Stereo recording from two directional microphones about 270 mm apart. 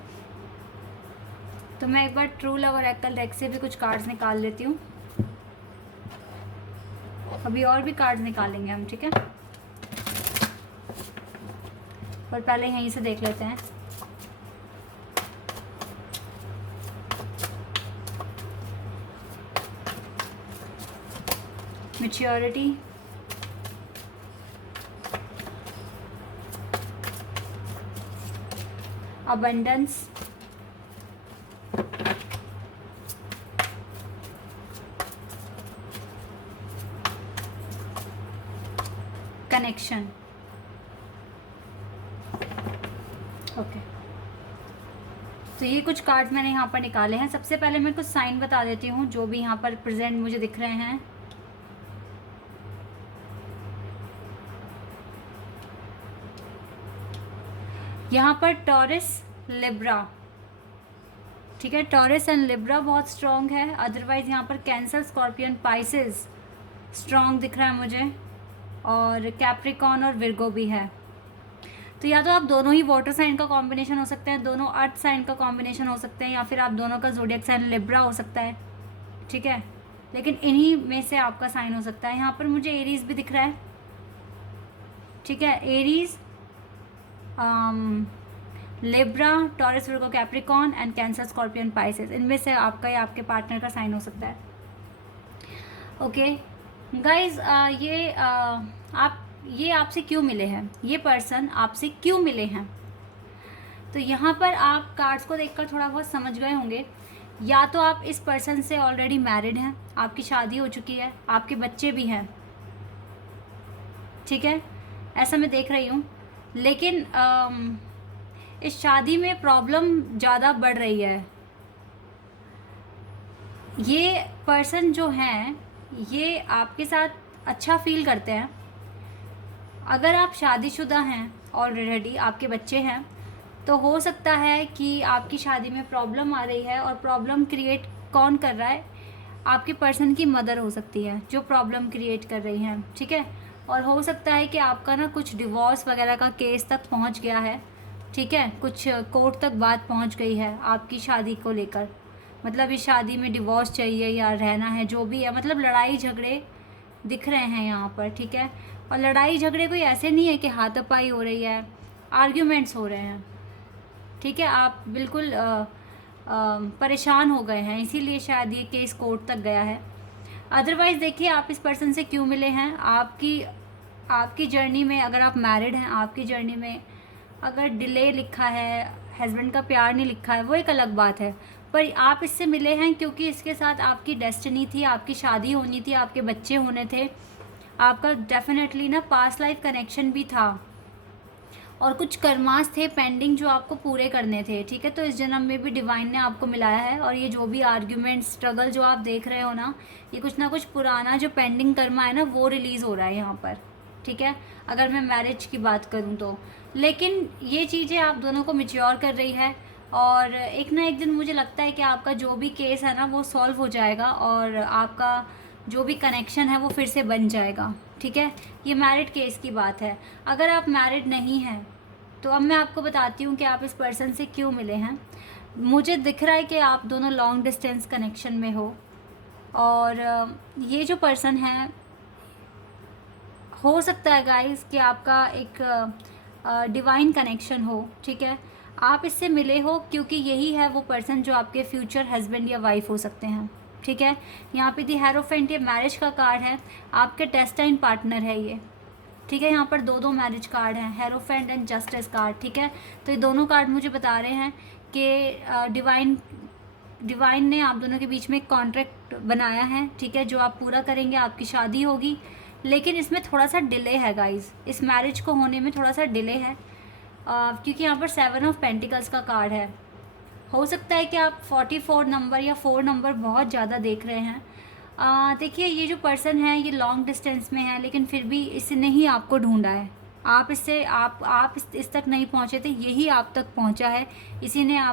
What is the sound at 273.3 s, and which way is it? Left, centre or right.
A woman's voice, right.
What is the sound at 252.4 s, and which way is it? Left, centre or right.
A woman's voice, right.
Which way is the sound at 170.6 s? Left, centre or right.
Right.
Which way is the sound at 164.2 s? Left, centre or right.
Right.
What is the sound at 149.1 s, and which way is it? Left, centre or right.
Speech, right.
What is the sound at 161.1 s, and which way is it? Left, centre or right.
A woman's voice, right.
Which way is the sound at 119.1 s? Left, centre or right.
Right.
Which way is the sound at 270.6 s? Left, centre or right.
Right.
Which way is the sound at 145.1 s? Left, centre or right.
Right.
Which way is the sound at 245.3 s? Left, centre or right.
Right.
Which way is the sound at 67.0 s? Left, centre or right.
Right.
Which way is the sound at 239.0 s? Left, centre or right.
Right.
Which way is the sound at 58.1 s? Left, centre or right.
Right.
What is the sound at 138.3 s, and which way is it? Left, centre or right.
A woman's voice, right.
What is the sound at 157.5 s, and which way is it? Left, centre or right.
A woman's voice, right.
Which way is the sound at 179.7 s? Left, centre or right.
Right.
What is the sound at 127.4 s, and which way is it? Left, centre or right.
A woman's voice, right.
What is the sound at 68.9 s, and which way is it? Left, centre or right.
A woman's voice, right.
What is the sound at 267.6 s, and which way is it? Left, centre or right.
A woman's voice, right.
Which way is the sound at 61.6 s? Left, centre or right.
Right.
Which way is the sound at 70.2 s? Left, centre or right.
Right.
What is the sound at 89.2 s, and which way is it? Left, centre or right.
A woman's voice, right.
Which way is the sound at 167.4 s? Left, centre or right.
Right.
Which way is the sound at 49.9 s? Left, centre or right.
Right.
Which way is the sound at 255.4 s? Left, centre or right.
Right.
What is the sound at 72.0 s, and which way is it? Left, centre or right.
A woman's voice, right.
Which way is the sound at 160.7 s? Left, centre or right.
Right.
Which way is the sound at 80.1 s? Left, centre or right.
Right.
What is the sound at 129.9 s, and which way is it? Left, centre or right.
A woman's voice, right.